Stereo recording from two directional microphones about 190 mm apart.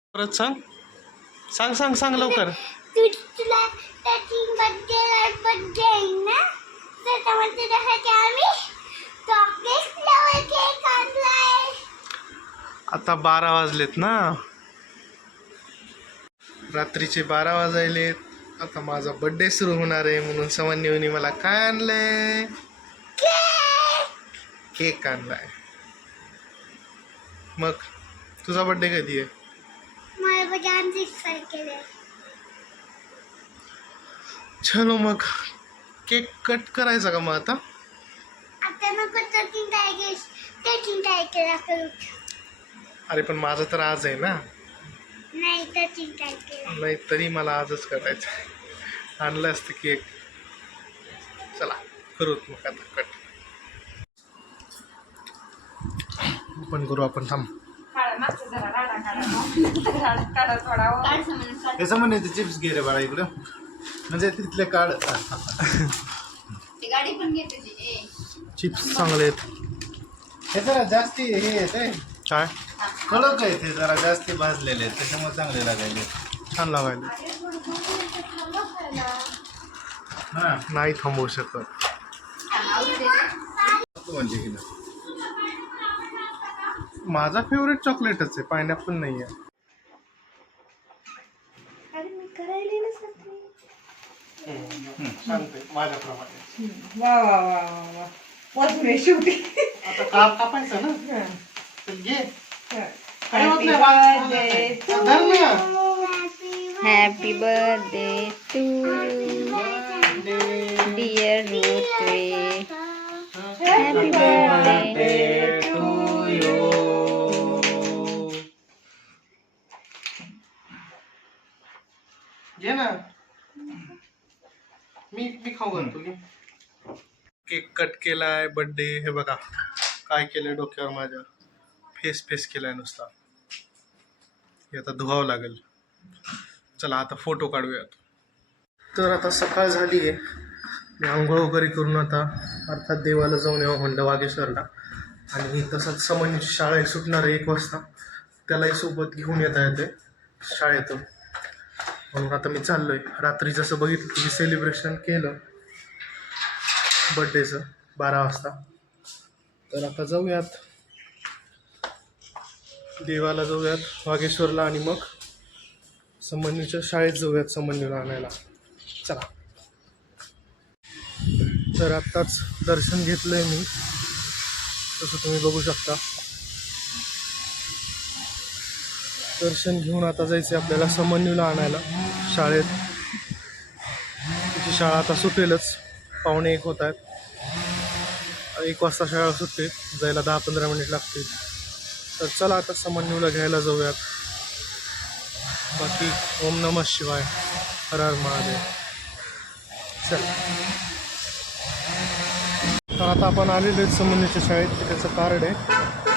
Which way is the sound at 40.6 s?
20° left (ahead or behind).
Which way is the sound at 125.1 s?
5° left (ahead or behind).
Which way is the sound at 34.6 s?
20° right (ahead or behind).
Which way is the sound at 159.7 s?
10° right (ahead or behind).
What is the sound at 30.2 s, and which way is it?
Child singing, 15° left (ahead or behind).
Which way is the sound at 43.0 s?
15° right (ahead or behind).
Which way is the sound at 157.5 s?
5° right (ahead or behind).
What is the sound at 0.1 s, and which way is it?
Speech, centre (ahead or behind).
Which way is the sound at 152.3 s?
10° right (ahead or behind).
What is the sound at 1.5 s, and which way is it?
Speech, 10° left (ahead or behind).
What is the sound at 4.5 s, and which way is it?
A child's voice, 35° right (ahead or behind).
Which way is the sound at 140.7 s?
15° right (ahead or behind).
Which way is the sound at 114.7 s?
Centre (ahead or behind).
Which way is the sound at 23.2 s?
10° left (ahead or behind).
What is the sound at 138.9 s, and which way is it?
Speech, 15° right (ahead or behind).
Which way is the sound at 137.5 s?
5° right (ahead or behind).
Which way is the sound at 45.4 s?
5° left (ahead or behind).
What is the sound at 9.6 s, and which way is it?
Speech, 15° right (ahead or behind).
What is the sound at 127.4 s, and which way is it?
Speech, centre (ahead or behind).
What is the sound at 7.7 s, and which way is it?
Speech, 30° right (ahead or behind).